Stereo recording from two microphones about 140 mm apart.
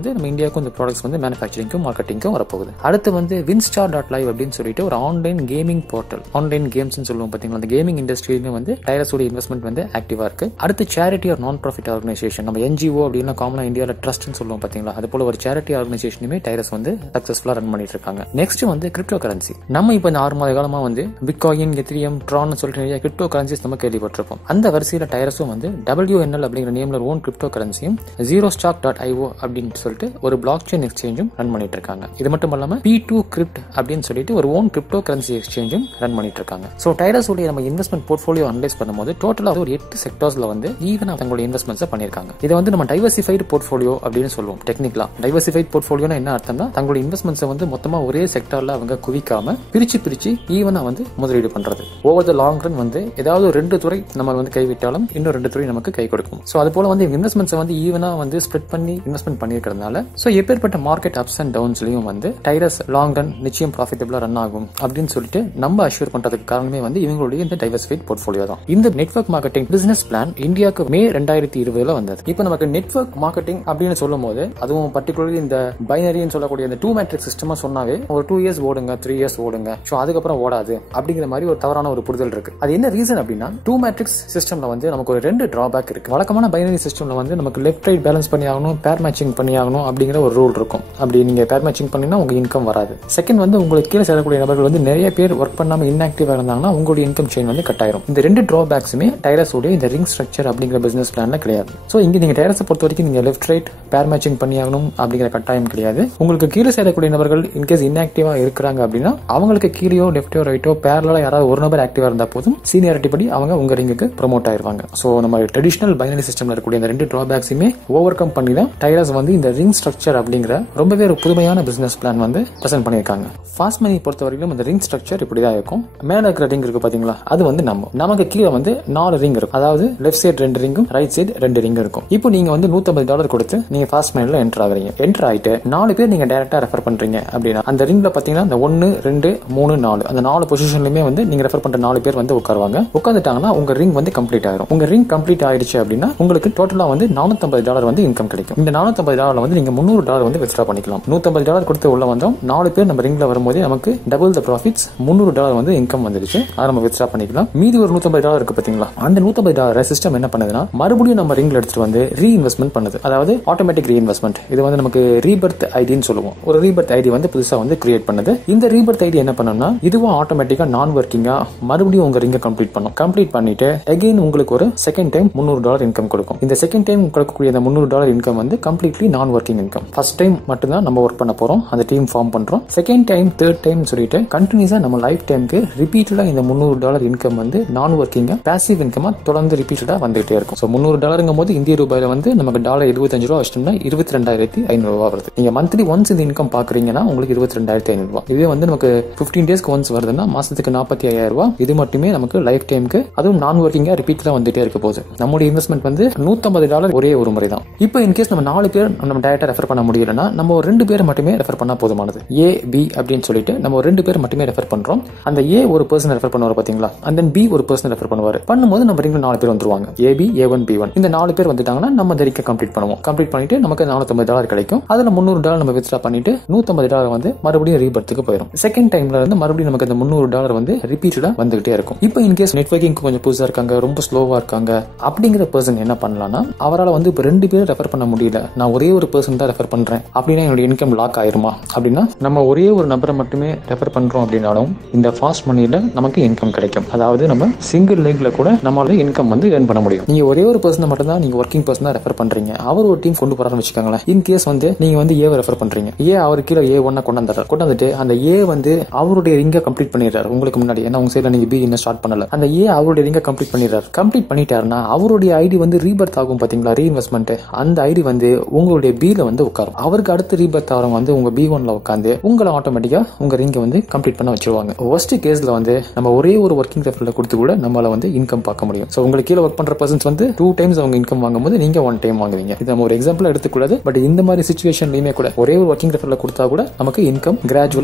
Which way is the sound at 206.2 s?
10° left (ahead or behind).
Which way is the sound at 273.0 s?
20° left (ahead or behind).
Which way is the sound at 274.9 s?
20° left (ahead or behind).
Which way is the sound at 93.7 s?
15° left (ahead or behind).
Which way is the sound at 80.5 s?
10° left (ahead or behind).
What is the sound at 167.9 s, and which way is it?
Speech, 15° left (ahead or behind).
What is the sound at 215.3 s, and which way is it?
Speech, 15° left (ahead or behind).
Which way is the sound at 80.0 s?
35° left (ahead or behind).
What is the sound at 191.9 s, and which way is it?
Speech, 30° left (ahead or behind).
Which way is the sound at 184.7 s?
25° left (ahead or behind).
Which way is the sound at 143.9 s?
5° left (ahead or behind).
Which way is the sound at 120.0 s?
15° left (ahead or behind).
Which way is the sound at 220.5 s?
25° left (ahead or behind).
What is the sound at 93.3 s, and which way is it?
Speech, 25° left (ahead or behind).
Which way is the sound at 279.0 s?
25° left (ahead or behind).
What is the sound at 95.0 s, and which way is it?
Speech, 15° left (ahead or behind).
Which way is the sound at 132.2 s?
25° left (ahead or behind).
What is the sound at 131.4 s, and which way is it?
Speech, 45° left (ahead or behind).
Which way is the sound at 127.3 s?
15° left (ahead or behind).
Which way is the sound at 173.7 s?
15° left (ahead or behind).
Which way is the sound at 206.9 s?
25° left (ahead or behind).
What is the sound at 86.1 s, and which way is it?
Speech, 20° left (ahead or behind).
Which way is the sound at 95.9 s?
15° left (ahead or behind).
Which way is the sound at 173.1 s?
45° left (ahead or behind).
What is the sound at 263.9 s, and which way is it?
Speech, 25° left (ahead or behind).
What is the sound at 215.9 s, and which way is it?
Speech, 25° left (ahead or behind).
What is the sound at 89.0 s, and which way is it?
Speech, 20° left (ahead or behind).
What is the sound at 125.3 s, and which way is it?
Speech, 15° left (ahead or behind).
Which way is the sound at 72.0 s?
10° left (ahead or behind).